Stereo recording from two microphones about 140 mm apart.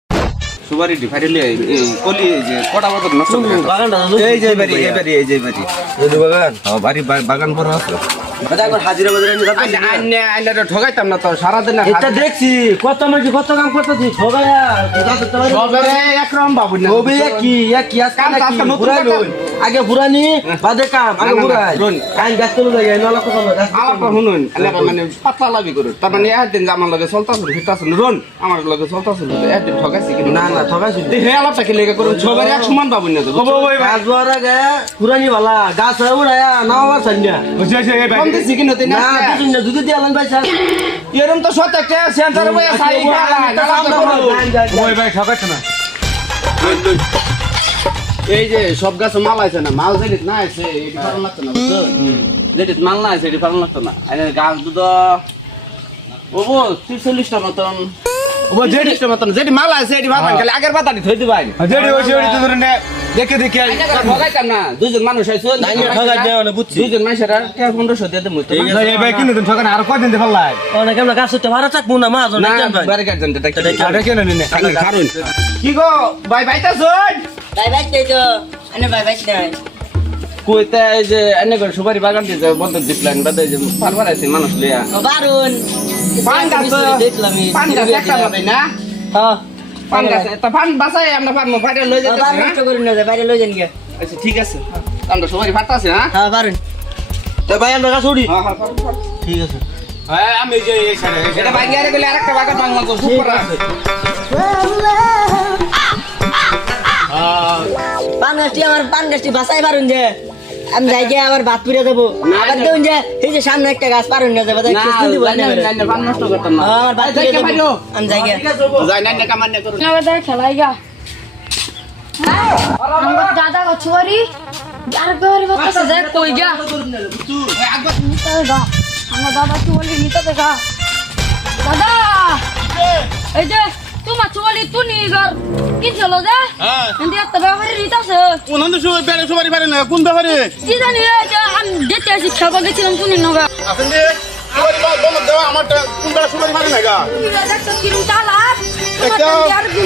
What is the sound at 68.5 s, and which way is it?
Speech, 5° right (ahead or behind).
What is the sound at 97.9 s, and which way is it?
A man's voice, 10° right (ahead or behind).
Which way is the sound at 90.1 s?
5° right (ahead or behind).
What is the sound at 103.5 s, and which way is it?
Music, centre (ahead or behind).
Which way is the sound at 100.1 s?
10° right (ahead or behind).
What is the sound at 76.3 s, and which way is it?
A man's voice, centre (ahead or behind).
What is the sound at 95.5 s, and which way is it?
Speech, centre (ahead or behind).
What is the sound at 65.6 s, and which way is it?
A man's voice, 35° right (ahead or behind).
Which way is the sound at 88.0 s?
Centre (ahead or behind).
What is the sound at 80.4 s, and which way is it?
Speech, 10° left (ahead or behind).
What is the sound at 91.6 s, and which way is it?
A man's voice, 60° right (ahead or behind).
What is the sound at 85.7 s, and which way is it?
Music, centre (ahead or behind).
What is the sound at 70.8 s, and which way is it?
A man's voice, 10° right (ahead or behind).